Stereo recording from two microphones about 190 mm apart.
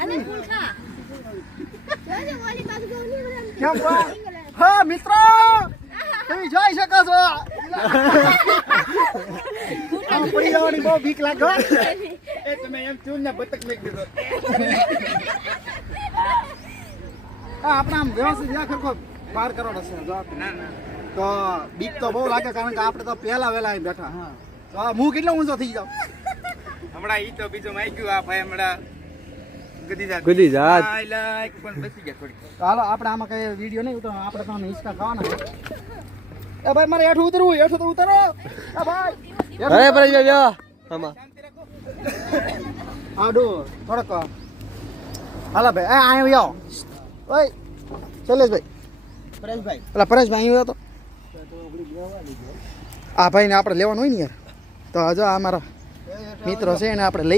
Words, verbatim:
કેમ હા મિત્રો તમે જોઈ શકો છો આપણી આવડી બહુ બીક લાગે એ તમે એમ ચૂન ને બતક મેક દીધો આ આપણે આમ વ્યવસ્થિત યા ખરખો પાર કરવાનો છે જો ના ના તો બીક તો બહુ લાગે કારણ કે આપણે તો પહેલા વેલા અહીં બેઠા હા તો હું કેટલો ઊંચો થઈ જાઉં હમણાં ઈ તો બીજો માઈ ગયું આ ભાઈ હમણાં ગદી જાત ગદી જાત આઈ લાઈક પણ બેસી ગયા થોડી હાલો આપણે આમાં કઈ વિડિયો નહીં ઉતારવાનો આપણે તો હિંચકા ખાવાના એ ભાઈ મારે હેઠું ઉતરવું હેઠું તો ઉતારો એ ભાઈ અરે ભાઈ જો આમાં આડો થોડક હાલો ભાઈ આ આયો આવો ઓય શૈલેષભાઈ પરેશભાઈ પેલા પરેશભાઈ આવ્યો તો આ ભાઈને આપણે લેવાનું હોય ને યાર તો જો અમારા મિત્રો છે એને આપણે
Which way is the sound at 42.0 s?
55° right (ahead or behind).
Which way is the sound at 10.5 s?
15° left (ahead or behind).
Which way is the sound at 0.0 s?
45° right (ahead or behind).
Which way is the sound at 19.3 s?
15° right (ahead or behind).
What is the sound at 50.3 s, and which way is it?
Speech, 35° left (ahead or behind).